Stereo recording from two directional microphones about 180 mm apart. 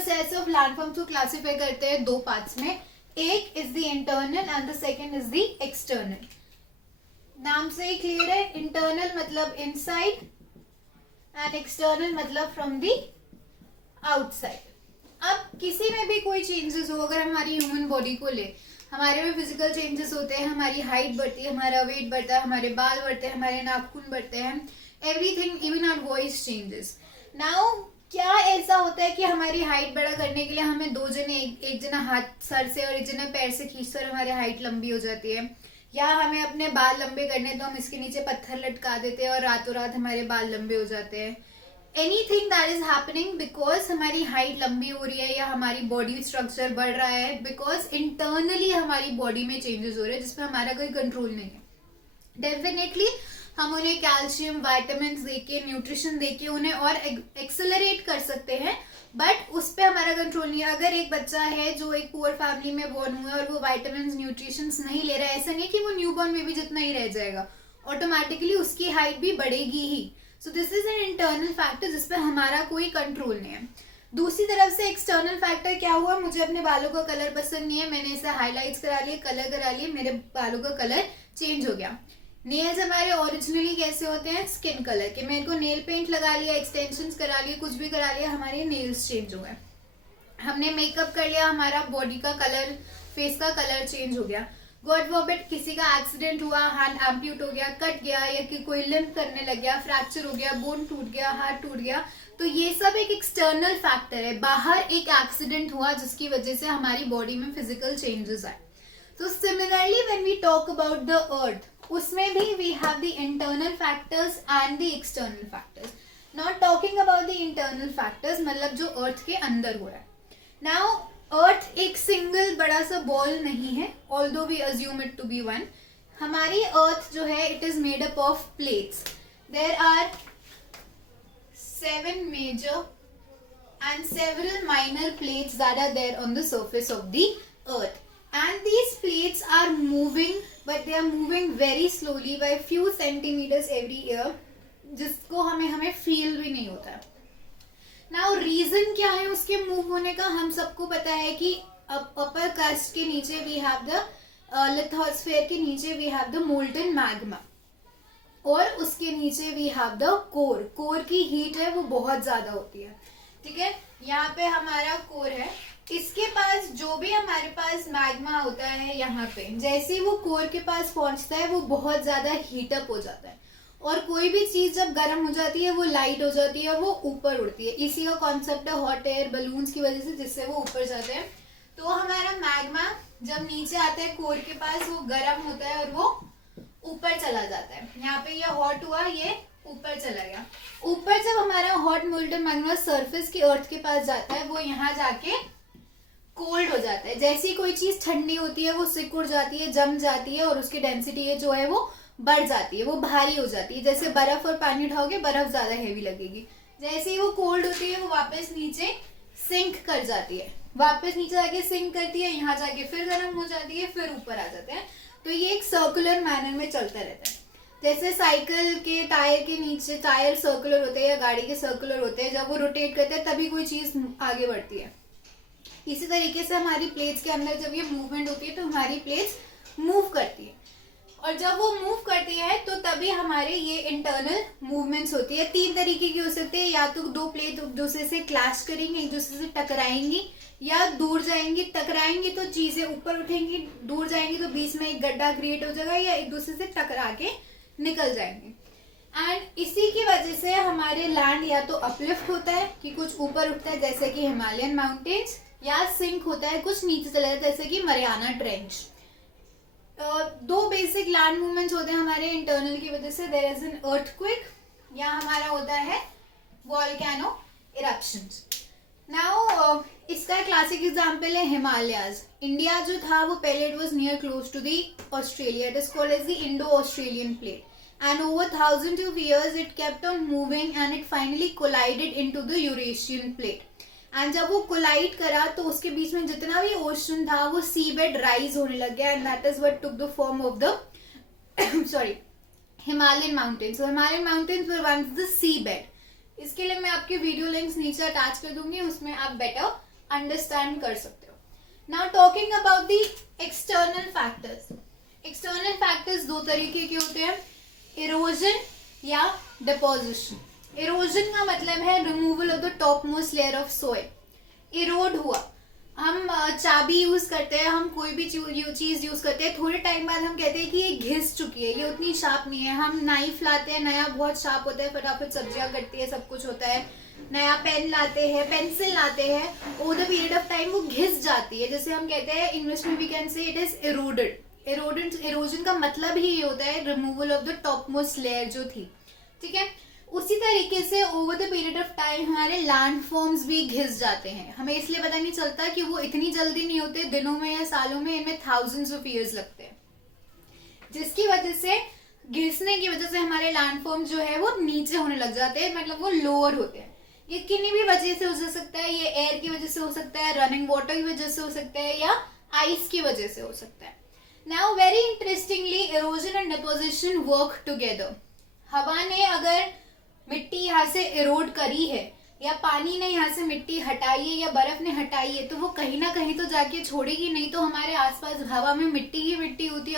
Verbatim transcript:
Sets of landforms को classify करते हैं दो पार्ट्स में. एक is the internal and the second is the external. नाम से ही क्लियर है, इंटरनल मतलब इनसाइड एंड एक्सटर्नल मतलब फ्रॉम द आउटसाइड. अब किसी में भी कोई चेंजेस हो, अगर हमारी ह्यूमन बॉडी को ले, हमारे में फिजिकल चेंजेस होते हैं, हमारी हाइट बढ़ती है, हमारा वेट बढ़ता है, हमारे बाल बढ़ते हैं, हमारे नाखून बढ़ते हैं, everything, even our voice changes. Now क्या ऐसा होता है कि हमारी हाइट बड़ा करने के लिए हमें दो जने एक, एक जना हाथ सर से और एक जना पैर से खींचकर हमारी हाइट लंबी हो जाती है, या हमें अपने बाल लंबे करने तो हम इसके नीचे पत्थर लटका देते हैं और रातों रात हमारे बाल लंबे हो जाते हैं. Anything that is happening because हमारी हाइट लंबी हो रही है या हमारी बॉडी स्ट्रक्चर बढ़ रहा है, बिकॉज इंटरनली हमारी बॉडी में चेंजेस हो रहे हैं जिसमें हमारा कोई कंट्रोल नहीं है. डेफिनेटली हम उन्हें कैल्शियम, वाइटामिन देके, न्यूट्रिशन देके उन्हें और एक्सेलरेट कर सकते हैं, बट उस पर हमारा कंट्रोल नहीं है. अगर एक बच्चा है जो एक पुअर फैमिली में बॉर्न हुआ है और वो वाइटामिन, न्यूट्रिशन नहीं ले रहा है, ऐसा नहीं कि वो न्यूबॉर्न बेबी जितना ही रह जाएगा, ऑटोमेटिकली उसकी हाइट भी बढ़ेगी ही. So this is an internal factor जिसपे हमारा कोई कंट्रोल नहीं है. दूसरी तरफ से एक्सटर्नल फैक्टर क्या हुआ, मुझे अपने बालों का कलर पसंद नहीं है, मैंने इसे हाईलाइट्स करा लिए, कलर करा लिए, मेरे बालों का कलर चेंज हो गया. नेल्स हमारे ओरिजिनली कैसे होते हैं, स्किन कलर के, मेरे को नेल पेंट लगा लिया, एक्सटेंशंस करा लिए, कुछ भी करा लिया, हमारे नेल्स चेंज हो गए. हमने मेकअप कर लिया, हमारा बॉडी का कलर, फेस का कलर चेंज हो गया. गॉड फॉरबिड किसी का एक्सीडेंट हुआ, हैंड एम्प्यूट हो गया, कट गया, या कि कोई लिम्प करने लग गया, फ्रैक्चर हो गया, बोन टूट गया, हार्ट टूट गया, तो ये सब एक एक्सटर्नल फैक्टर है. बाहर एक एक्सीडेंट हुआ जिसकी वजह से हमारी बॉडी में फिजिकल चेंजेस आए. तो similarly when we talk about the earth, उसमें भी we have the internal factors and the external factors. Not talking about the internal factors, मतलब जो अर्थ के अंदर हो रहा है. नाउ अर्थ एक सिंगल बड़ा सा बॉल नहीं है, although we assume it to be one. हमारी अर्थ जो है it is made up of plates. There are seven major and several minor plates that are there on the surface of the earth. And these plates are moving, but they are moving very slowly by few centimeters every year, जिसको हमें हमें feel भी नहीं होता है. Now reason क्या है उसके मूव होने का, हम सबको पता है कि upper crust के नीचे we have the uh, lithosphere के नीचे we have the molten magma, और उसके नीचे we have the core. core की हीट है वो बहुत ज्यादा होती है, ठीक है. यहाँ पे हमारा कोर है, इसके पास जो भी हमारे पास मैग्मा होता है यहाँ पे, जैसे वो कोर के पास पहुंचता है वो बहुत ज्यादा हीट अप हो जाता है, और कोई भी चीज जब गर्म हो जाती है वो लाइट हो जाती है, वो ऊपर उड़ती है. इसी का कॉन्सेप्ट है हॉट एयर बलून्स की वजह से, जिससे वो ऊपर जाते हैं. तो हमारा मैग्मा जब नीचे आता है कोर के पास, वो गर्म होता है और वो ऊपर चला जाता है. यहाँ पे ये हॉट हुआ, ये ऊपर चला गया. ऊपर जब हमारा हॉट मोल्टन मैग्मा सरफेस की अर्थ के पास जाता है, वो यहाँ जाके कोल्ड हो जाता है। जैसी कोई चीज ठंडी होती है वो सिकुड़ जाती है, जम जाती है और उसकी डेंसिटी जो है वो बढ़ जाती है, वो भारी हो जाती है। जैसे बर्फ और पानी उठाओगे बर्फ ज्यादा हैवी लगेगी। जैसे ही वो कोल्ड होती है वो वापस नीचे सिंक कर जाती है, वापस नीचे जाके सिंक करती है, यहाँ जाके फिर गर्म हो जाती है, फिर ऊपर आ जाते हैं। तो ये एक सर्कुलर मैनर में चलता रहता है। जैसे साइकिल के टायर के नीचे टायर सर्कुलर होते हैं या गाड़ी के सर्कुलर होते हैं, जब वो रोटेट करते हैं तभी कोई चीज आगे बढ़ती है। इसी तरीके से हमारी प्लेट्स के अंदर जब ये मूवमेंट होती है तो हमारी प्लेट्स मूव करती है, और जब वो मूव करती है तो तभी हमारे ये इंटरनल मूवमेंट्स होती है। तीन तरीके की हो सकती है, या तो दो प्लेट एक दूसरे से क्लैश करेंगी, एक दूसरे से टकराएंगी, या दूर जाएंगी। टकराएंगी तो चीजें ऊपर उठेंगी, दूर जाएंगी तो बीच में एक गड्ढा क्रिएट हो जाएगा, या एक दूसरे से टकरा के निकल जाएंगे। एंड इसी की वजह से हमारे लैंड या तो अपलिफ्ट होता है कि कुछ ऊपर उठता है जैसे कि हिमालयन माउंटेन्स, या सिंक होता है कुछ नीचे चला जाता है जैसे कि मरियाना ट्रेंच। Uh, दो बेसिक लैंड मूवमेंट्स होते हैं हमारे इंटरनल की वजह से। देयर इज एन अर्थक्वेक, या हमारा होता है वोल्केनो इरप्शंस। नाउ इसका क्लासिक एग्जांपल है हिमालयाज। इंडिया जो था वो पहले it was near close to the Australia, it is called as the Indo Australian plate, and over thousand of years it kept on moving and it finally collided into the Eurasian plate. And जब वो collide करा तो उसके बीच में जितना भी ocean था वो सी बेड राइज होने लग गया, and that is what took the form of the sorry Himalayan mountains. Himalayan mountains were once the C bed. इसके लिए मैं आपके वीडियो लिंक्स नीचे अटैच कर दूंगी, उसमें आप बेटर अंडरस्टैंड कर सकते हो। Now talking about the external factors. External factors दो तरीके के होते हैं, इरोजन या डिपोजिशन। इरोजन का मतलब है removal of the top most layer of soil. Erode हुआ, हम चाबी यूज करते हैं, हम कोई भी चीज यूज करते हैं, थोड़े टाइम बाद हम कहते हैं कि ये घिस चुकी है, ये उतनी शार्प नहीं है। हम नाइफ लाते हैं, नया बहुत शार्प होता है, फटाफट सब्जियां कटती है, सब कुछ होता है। नया पेन लाते हैं, पेंसिल लाते हैं, over the period of time वो घिस जाती है, जैसे हम कहते हैं इंग्लिश में we can say it is eroded. Eroded erosion का मतलब ही ये होता है removal of the top most layer जो थी, ठीक है। उसी तरीके से over the period of time हमारे लैंड फॉर्म्स भी घिस जाते हैं। हमें इसलिए पता नहीं चलता कि वो इतनी जल्दी नहीं होते, दिनों में या सालों में, इनमें थाउजेंड्स ऑफ इयर्स लगते हैं, जिसकी वजह से घिसने की वजह से हमारे लैंड फॉर्म जो है वो नीचे होने लग जाते हैं, मतलब वो लोअर होते हैं। ये किन्हीं भी वजह से हो सकता है, ये एयर की वजह से हो सकता है, रनिंग वाटर की वजह से हो सकता है, या आइस की वजह से हो सकता है। Now very interestingly erosion and deposition work together. हवा ने अगर मिट्टी यहाँ से इरोड करी है, या पानी ने यहाँ से मिट्टी हटाई है, या बर्फ ने हटाई है, तो वो कहीं ना कहीं तो जाके छोड़ेगी नहीं। तो हमारे आसपास हवा में मिट्टी ही मिट्टी होती है,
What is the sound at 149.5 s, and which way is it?
A woman's voice, 15° left (ahead or behind).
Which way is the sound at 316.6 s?
10° left (ahead or behind).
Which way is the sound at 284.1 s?
15° left (ahead or behind).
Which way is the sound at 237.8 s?
10° left (ahead or behind).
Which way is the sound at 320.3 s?
15° left (ahead or behind).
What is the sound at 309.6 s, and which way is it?
A woman's voice, 15° left (ahead or behind).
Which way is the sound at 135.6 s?
20° left (ahead or behind).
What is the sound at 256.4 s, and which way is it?
A woman's voice, 20° left (ahead or behind).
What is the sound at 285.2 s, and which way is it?
A woman's voice, 15° left (ahead or behind).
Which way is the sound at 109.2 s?
20° right (ahead or behind).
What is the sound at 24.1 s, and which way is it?
A woman's voice, 15° right (ahead or behind).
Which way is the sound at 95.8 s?
15° right (ahead or behind).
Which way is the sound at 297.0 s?
15° left (ahead or behind).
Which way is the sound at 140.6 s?
15° left (ahead or behind).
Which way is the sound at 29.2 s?
15° right (ahead or behind).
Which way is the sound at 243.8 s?
10° left (ahead or behind).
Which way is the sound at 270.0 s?
20° left (ahead or behind).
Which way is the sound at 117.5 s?
20° right (ahead or behind).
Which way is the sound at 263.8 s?
20° left (ahead or behind).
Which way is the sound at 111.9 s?
15° right (ahead or behind).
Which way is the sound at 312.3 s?
15° left (ahead or behind).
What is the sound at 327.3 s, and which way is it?
A woman's voice, 10° left (ahead or behind).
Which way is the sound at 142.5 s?
15° left (ahead or behind).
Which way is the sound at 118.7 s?
15° right (ahead or behind).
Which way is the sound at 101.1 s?
15° right (ahead or behind).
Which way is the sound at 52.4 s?
15° right (ahead or behind).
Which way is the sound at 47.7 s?
15° right (ahead or behind).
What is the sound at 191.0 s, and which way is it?
A woman's voice, 20° left (ahead or behind).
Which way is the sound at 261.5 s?
25° left (ahead or behind).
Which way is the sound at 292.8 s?
15° left (ahead or behind).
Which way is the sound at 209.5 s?
15° left (ahead or behind).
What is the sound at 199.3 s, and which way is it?
A woman's voice, 15° left (ahead or behind).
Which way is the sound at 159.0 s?
15° left (ahead or behind).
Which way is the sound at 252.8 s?
20° left (ahead or behind).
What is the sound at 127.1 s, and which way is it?
A woman's voice, 15° right (ahead or behind).